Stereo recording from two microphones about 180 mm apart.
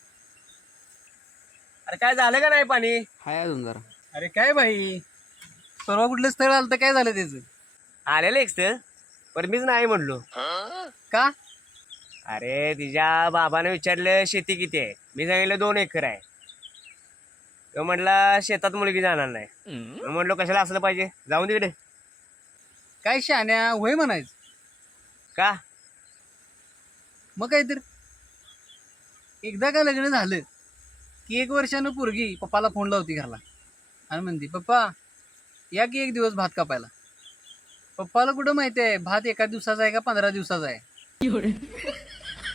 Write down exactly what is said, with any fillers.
अरे काय झालं का नाही पाणी? हाय अजून जरा. अरे काय भाई, परवा कुठलं स्थळ आलं तर काय झालं त्याचं? आलेलं एक स्थळ, पण मीच नाही म्हणलो. का? अरे तिच्या बाबाने विचारलं शेती किती आहे, मी सांगितलं दोन एकर आहे. तो म्हटला शेतात मुलगी जाणार नाही. म्हटलो कशाला असलं पाहिजे, जाऊन तिकडे. काय शान्या होय म्हणायचं का? मग काय तर एकदा का लग्न झालं की एक वर्षानं पोरगी पप्पाला फोन लावती घरला आणि म्हणते पप्पा या की एक दिवस भात कापायला. पप्पाला कुठं माहिती आहे भात एका दिवसाचा आहे का पंधरा दिवसाचा आहे.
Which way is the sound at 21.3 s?
10° right (ahead or behind).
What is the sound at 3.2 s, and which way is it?
Speech, 40° left (ahead or behind).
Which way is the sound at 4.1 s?
15° left (ahead or behind).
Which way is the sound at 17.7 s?
10° right (ahead or behind).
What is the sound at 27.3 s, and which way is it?
Speech, centre (ahead or behind).